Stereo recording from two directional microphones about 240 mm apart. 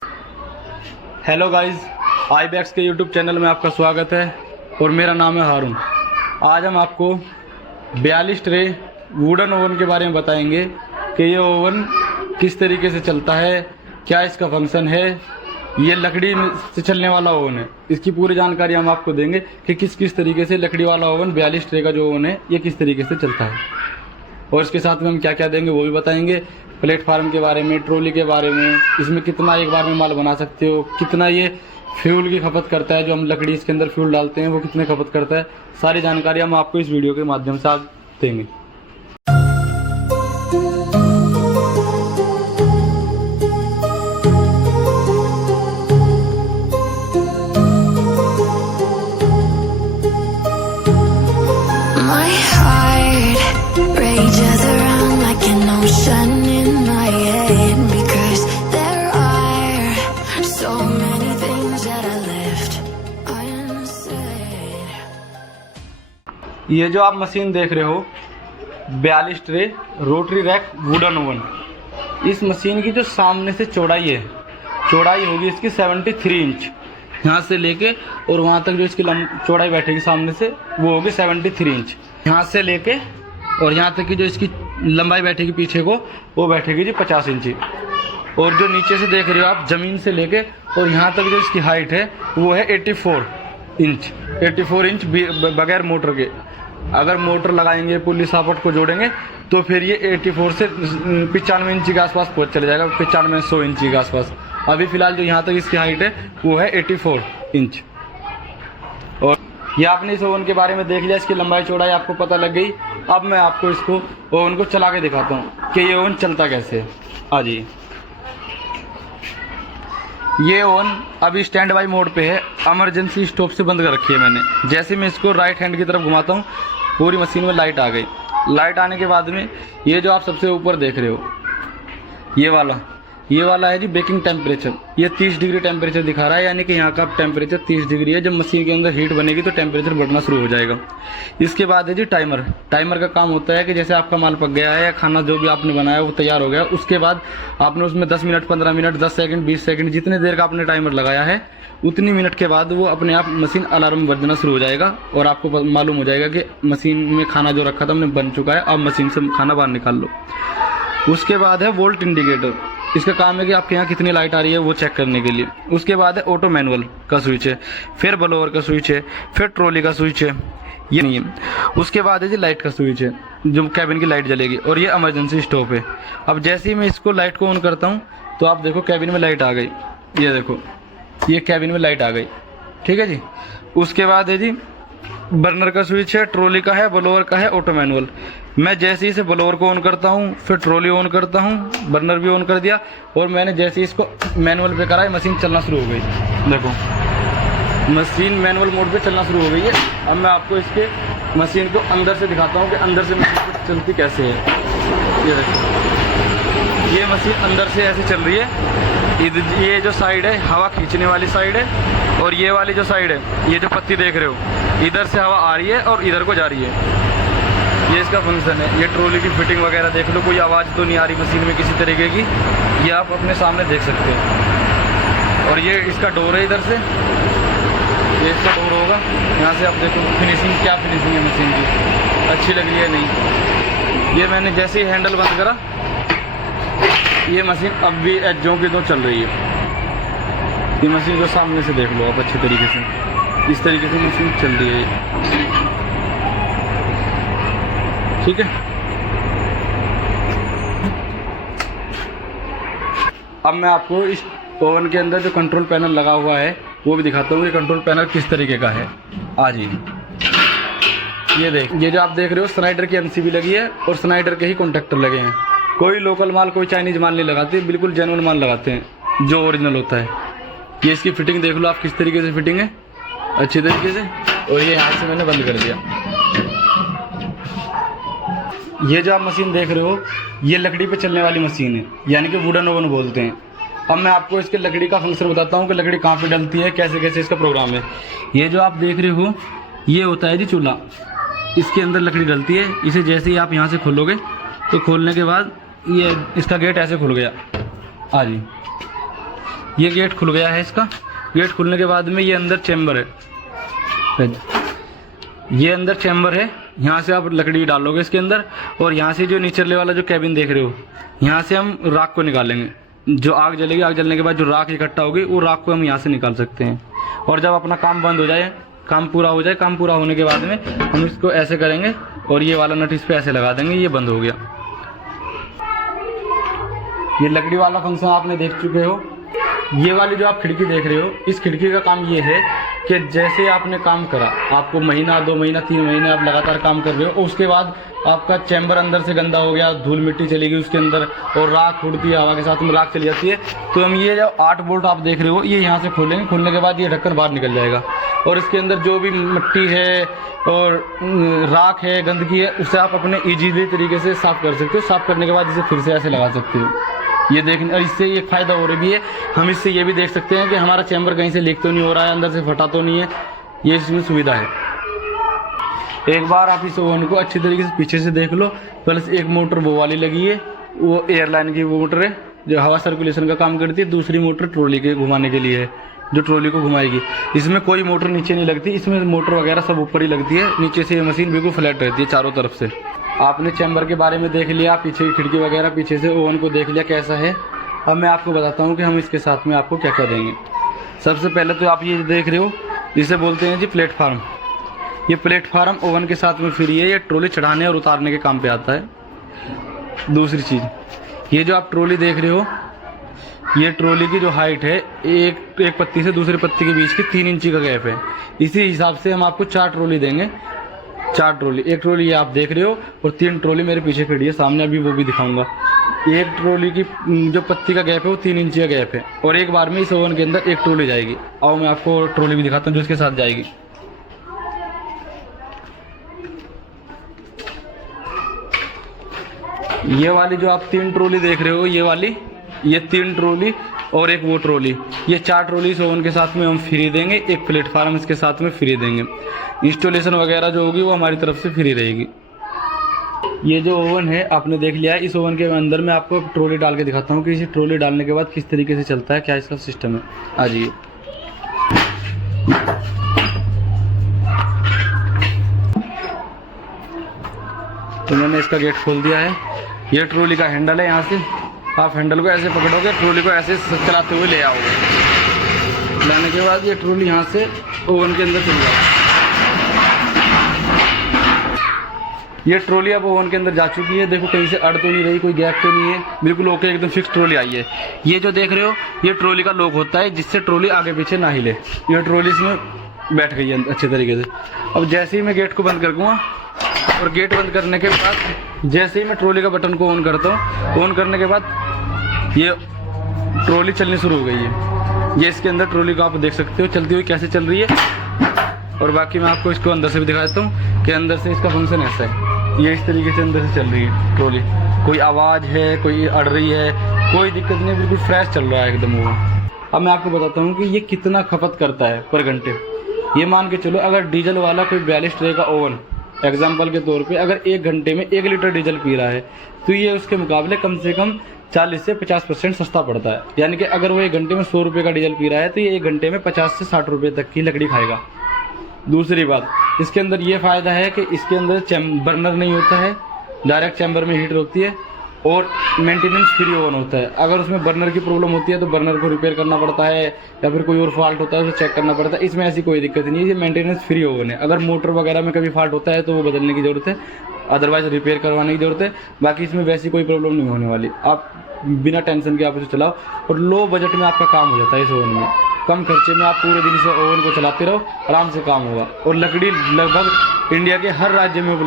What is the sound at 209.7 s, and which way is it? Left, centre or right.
A man's voice, right.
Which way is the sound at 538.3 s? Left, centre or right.
Right.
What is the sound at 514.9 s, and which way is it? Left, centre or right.
Speech, right.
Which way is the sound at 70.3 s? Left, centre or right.
Right.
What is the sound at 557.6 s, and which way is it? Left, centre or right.
A man's voice, right.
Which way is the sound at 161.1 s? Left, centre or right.
Right.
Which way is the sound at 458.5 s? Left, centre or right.
Right.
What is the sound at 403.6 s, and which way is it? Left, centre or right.
Speech, right.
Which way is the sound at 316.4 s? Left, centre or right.
Right.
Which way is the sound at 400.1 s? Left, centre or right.
Right.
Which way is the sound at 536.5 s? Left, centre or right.
Right.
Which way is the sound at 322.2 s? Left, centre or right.
Right.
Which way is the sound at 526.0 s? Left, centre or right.
Right.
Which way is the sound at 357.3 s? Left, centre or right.
Right.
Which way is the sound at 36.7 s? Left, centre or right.
Right.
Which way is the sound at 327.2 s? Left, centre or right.
Right.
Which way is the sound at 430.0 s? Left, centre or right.
Right.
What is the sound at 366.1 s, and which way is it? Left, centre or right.
A man's voice, right.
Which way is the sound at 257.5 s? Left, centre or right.
Right.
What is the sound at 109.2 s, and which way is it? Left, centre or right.
A man's voice, right.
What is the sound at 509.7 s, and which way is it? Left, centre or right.
A man's voice, right.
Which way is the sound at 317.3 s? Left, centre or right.
Right.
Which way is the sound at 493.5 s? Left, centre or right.
Right.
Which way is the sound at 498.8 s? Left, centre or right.
Right.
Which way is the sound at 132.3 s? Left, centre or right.
Right.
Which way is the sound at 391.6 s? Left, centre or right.
Right.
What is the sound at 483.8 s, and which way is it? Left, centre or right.
A man's voice, right.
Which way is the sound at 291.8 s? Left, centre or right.
Right.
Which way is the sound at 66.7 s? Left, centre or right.
Right.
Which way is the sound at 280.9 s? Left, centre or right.
Right.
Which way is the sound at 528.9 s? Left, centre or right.
Right.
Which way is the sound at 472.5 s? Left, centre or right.
Right.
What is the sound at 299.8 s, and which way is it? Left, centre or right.
A man's voice, right.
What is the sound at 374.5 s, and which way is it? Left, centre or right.
A man's voice, right.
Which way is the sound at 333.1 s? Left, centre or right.
Right.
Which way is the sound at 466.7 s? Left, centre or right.
Right.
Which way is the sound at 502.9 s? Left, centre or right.
Right.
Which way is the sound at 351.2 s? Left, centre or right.
Right.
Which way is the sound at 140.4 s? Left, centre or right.
Right.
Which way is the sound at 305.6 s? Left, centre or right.
Right.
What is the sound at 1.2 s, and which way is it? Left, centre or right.
A man's voice, right.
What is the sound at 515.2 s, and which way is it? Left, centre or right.
A man's voice, right.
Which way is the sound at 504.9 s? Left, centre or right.
Right.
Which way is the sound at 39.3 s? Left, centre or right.
Centre.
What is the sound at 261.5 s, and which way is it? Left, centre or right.
A man's voice, right.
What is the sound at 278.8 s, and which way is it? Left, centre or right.
A man's voice, right.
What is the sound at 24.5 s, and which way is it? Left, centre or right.
A man's voice, right.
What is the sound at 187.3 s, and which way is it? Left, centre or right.
A man's voice, right.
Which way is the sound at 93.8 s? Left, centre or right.
Right.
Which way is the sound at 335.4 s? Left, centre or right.
Right.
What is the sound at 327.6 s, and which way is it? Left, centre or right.
A man's voice, right.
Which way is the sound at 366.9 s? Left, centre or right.
Right.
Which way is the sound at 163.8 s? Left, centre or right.
Right.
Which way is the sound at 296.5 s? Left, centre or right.
Right.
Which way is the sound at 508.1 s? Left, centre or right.
Right.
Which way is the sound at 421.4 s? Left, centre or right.
Right.